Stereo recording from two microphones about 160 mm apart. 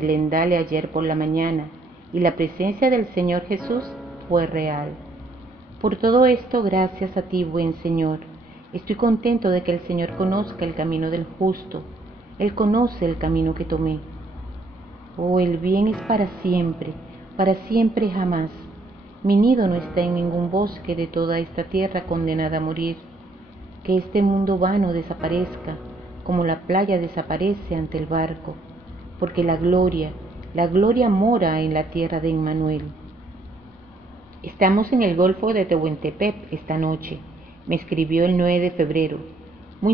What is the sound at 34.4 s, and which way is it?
A woman's voice, 65° right (ahead or behind).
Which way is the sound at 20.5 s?
70° right (ahead or behind).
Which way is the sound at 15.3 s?
70° right (ahead or behind).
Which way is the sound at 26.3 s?
65° right (ahead or behind).